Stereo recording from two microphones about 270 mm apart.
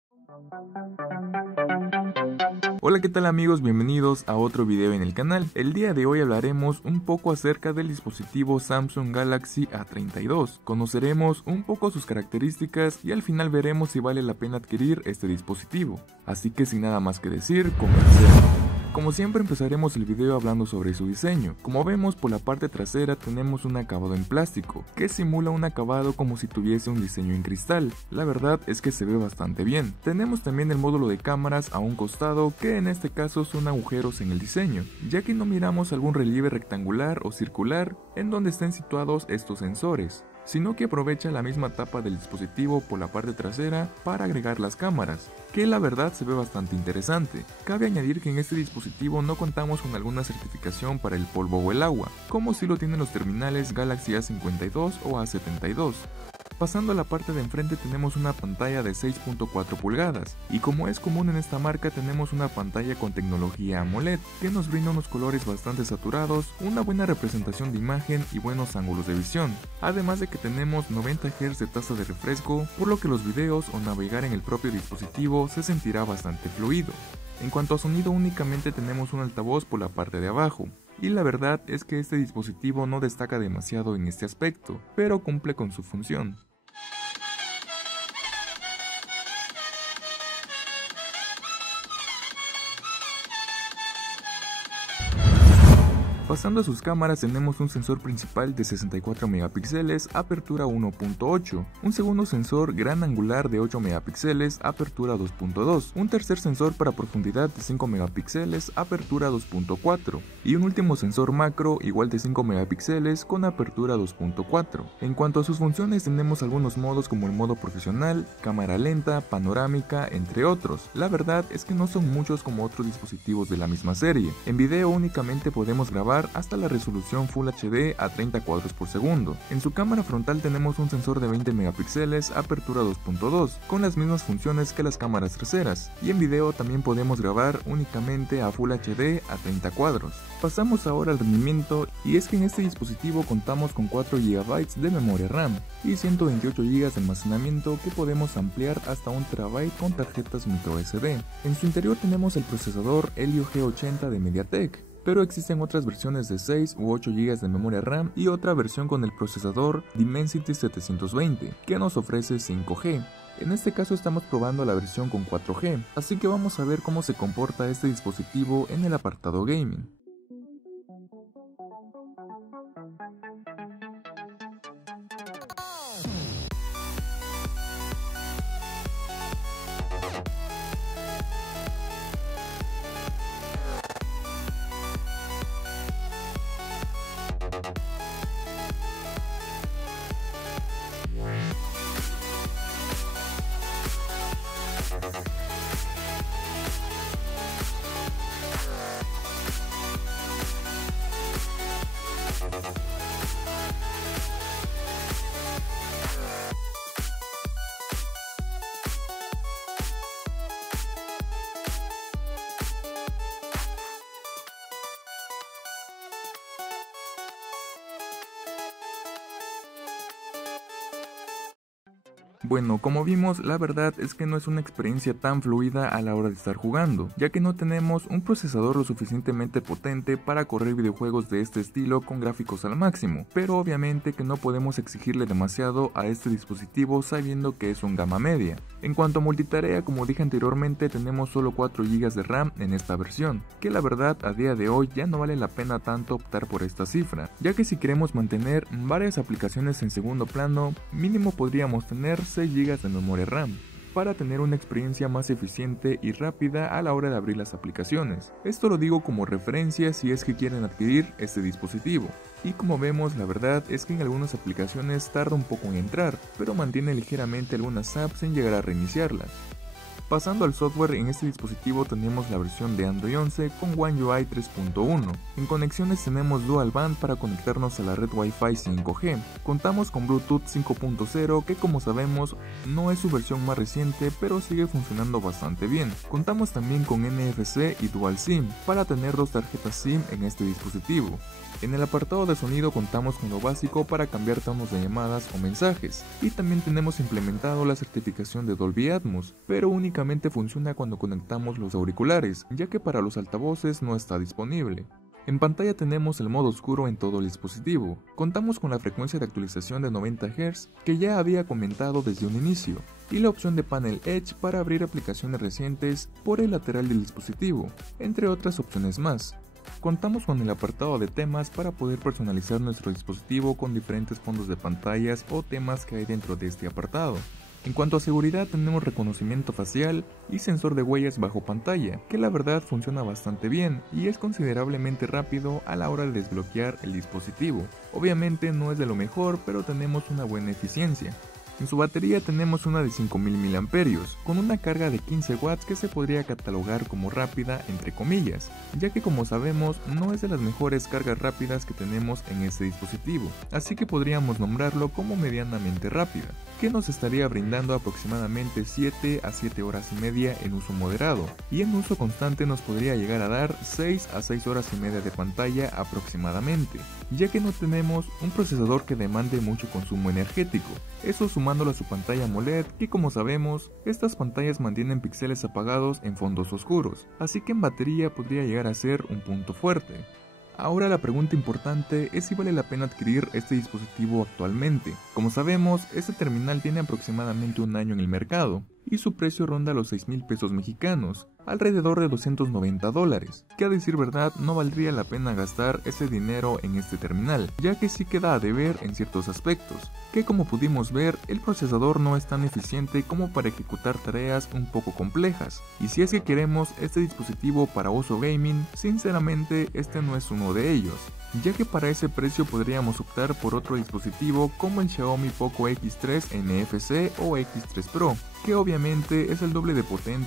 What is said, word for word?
Hola, ¿qué tal amigos? Bienvenidos a otro video en el canal. El día de hoy hablaremos un poco acerca del dispositivo Samsung Galaxy A treinta y dos. Conoceremos un poco sus características y al final veremos si vale la pena adquirir este dispositivo. Así que sin nada más que decir, comencemos. Como siempre empezaremos el video hablando sobre su diseño. Como vemos, por la parte trasera tenemos un acabado en plástico, que simula un acabado como si tuviese un diseño en cristal. La verdad es que se ve bastante bien. Tenemos también el módulo de cámaras a un costado, que en este caso son agujeros en el diseño, ya que no miramos algún relieve rectangular o circular en donde estén situados estos sensores, sino que aprovecha la misma tapa del dispositivo por la parte trasera para agregar las cámaras, que la verdad se ve bastante interesante. Cabe añadir que en este dispositivo no contamos con alguna certificación para el polvo o el agua, como si lo tienen los terminales Galaxy A cincuenta y dos o A setenta y dos. Pasando a la parte de enfrente tenemos una pantalla de seis punto cuatro pulgadas, y como es común en esta marca tenemos una pantalla con tecnología AMOLED, que nos brinda unos colores bastante saturados, una buena representación de imagen y buenos ángulos de visión, además de que tenemos noventa hercios de tasa de refresco, por lo que los videos o navegar en el propio dispositivo se sentirá bastante fluido. En cuanto a sonido, únicamente tenemos un altavoz por la parte de abajo, y la verdad es que este dispositivo no destaca demasiado en este aspecto, pero cumple con su función. Pasando a sus cámaras, tenemos un sensor principal de sesenta y cuatro megapíxeles, apertura uno punto ocho, un segundo sensor gran angular de ocho megapíxeles, apertura dos punto dos, un tercer sensor para profundidad de cinco megapíxeles, apertura dos punto cuatro, y un último sensor macro igual de cinco megapíxeles con apertura dos punto cuatro. En cuanto a sus funciones, tenemos algunos modos como el modo profesional, cámara lenta, panorámica, entre otros. La verdad es que no son muchos como otros dispositivos de la misma serie. En video únicamente podemos grabar hasta la resolución Full H D a treinta cuadros por segundo. En su cámara frontal tenemos un sensor de veinte megapíxeles, apertura dos punto dos, con las mismas funciones que las cámaras traseras, y en video también podemos grabar únicamente a Full H D a treinta cuadros. Pasamos ahora al rendimiento, y es que en este dispositivo contamos con cuatro gigabytes de memoria RAM y ciento veintiocho gigas de almacenamiento, que podemos ampliar hasta un terabyte con tarjetas micro S D. En su interior tenemos el procesador Helio G ochenta de MediaTek, pero existen otras versiones de seis u ocho gigas de memoria RAM y otra versión con el procesador Dimensity setecientos veinte, que nos ofrece cinco G. En este caso estamos probando la versión con cuatro G, así que vamos a ver cómo se comporta este dispositivo en el apartado gaming. Bueno, como vimos, la verdad es que no es una experiencia tan fluida a la hora de estar jugando, ya que no tenemos un procesador lo suficientemente potente para correr videojuegos de este estilo con gráficos al máximo, pero obviamente que no podemos exigirle demasiado a este dispositivo sabiendo que es un gama media. En cuanto a multitarea, como dije anteriormente, tenemos solo cuatro gigas de RAM en esta versión, que la verdad a día de hoy ya no vale la pena tanto optar por esta cifra, ya que si queremos mantener varias aplicaciones en segundo plano, mínimo podríamos tener seis gigas de memoria RAM, para tener una experiencia más eficiente y rápida a la hora de abrir las aplicaciones. Esto lo digo como referencia si es que quieren adquirir este dispositivo. Y como vemos, la verdad es que en algunas aplicaciones tarda un poco en entrar, pero mantiene ligeramente algunas apps sin llegar a reiniciarlas. Pasando al software, en este dispositivo tenemos la versión de Android once con One U I tres punto uno. En conexiones tenemos Dual Band para conectarnos a la red Wi-Fi cinco G. Contamos con Bluetooth cinco punto cero, que como sabemos no es su versión más reciente, pero sigue funcionando bastante bien. Contamos también con N F C y Dual SIM para tener dos tarjetas SIM en este dispositivo. En el apartado de sonido contamos con lo básico para cambiar tonos de llamadas o mensajes, y también tenemos implementado la certificación de Dolby Atmos, pero únicamente funciona cuando conectamos los auriculares, ya que para los altavoces no está disponible. En pantalla tenemos el modo oscuro en todo el dispositivo. Contamos con la frecuencia de actualización de noventa hercios que ya había comentado desde un inicio, y la opción de Panel Edge para abrir aplicaciones recientes por el lateral del dispositivo, entre otras opciones más. Contamos con el apartado de temas para poder personalizar nuestro dispositivo con diferentes fondos de pantallas o temas que hay dentro de este apartado. En cuanto a seguridad, tenemos reconocimiento facial y sensor de huellas bajo pantalla, que la verdad funciona bastante bien y es considerablemente rápido a la hora de desbloquear el dispositivo. Obviamente no es de lo mejor, pero tenemos una buena eficiencia. En su batería tenemos una de cinco mil miliamperios hora, con una carga de quince watts que se podría catalogar como rápida entre comillas, ya que como sabemos no es de las mejores cargas rápidas que tenemos en este dispositivo, así que podríamos nombrarlo como medianamente rápida, que nos estaría brindando aproximadamente siete a siete horas y media en uso moderado, y en uso constante nos podría llegar a dar seis a seis horas y media de pantalla aproximadamente, ya que no tenemos un procesador que demande mucho consumo energético, eso sumando a su pantalla AMOLED, que como sabemos, estas pantallas mantienen píxeles apagados en fondos oscuros, así que en batería podría llegar a ser un punto fuerte. Ahora la pregunta importante es si vale la pena adquirir este dispositivo actualmente. Como sabemos, este terminal tiene aproximadamente un año en el mercado, y su precio ronda los seis mil pesos mexicanos, alrededor de doscientos noventa dólares, que a decir verdad no valdría la pena gastar ese dinero en este terminal, ya que sí queda a deber en ciertos aspectos, que como pudimos ver, el procesador no es tan eficiente como para ejecutar tareas un poco complejas, y si es que queremos este dispositivo para uso gaming, sinceramente este no es uno de ellos, ya que para ese precio podríamos optar por otro dispositivo como el Xiaomi Poco X tres N F C o X tres Pro, que obviamente es el doble de potente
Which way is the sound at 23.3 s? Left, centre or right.
Centre.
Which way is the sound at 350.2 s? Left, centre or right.
Centre.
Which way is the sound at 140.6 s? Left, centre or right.
Centre.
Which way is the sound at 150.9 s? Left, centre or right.
Centre.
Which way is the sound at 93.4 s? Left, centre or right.
Centre.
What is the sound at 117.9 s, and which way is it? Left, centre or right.
Speech, centre.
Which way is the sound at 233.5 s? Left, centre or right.
Centre.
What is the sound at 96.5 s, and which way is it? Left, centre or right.
Speech, centre.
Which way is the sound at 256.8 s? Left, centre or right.
Centre.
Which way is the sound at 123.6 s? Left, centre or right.
Centre.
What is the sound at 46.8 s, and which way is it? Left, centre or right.
Speech, centre.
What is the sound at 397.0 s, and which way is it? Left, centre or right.
Speech, centre.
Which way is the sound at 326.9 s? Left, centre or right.
Centre.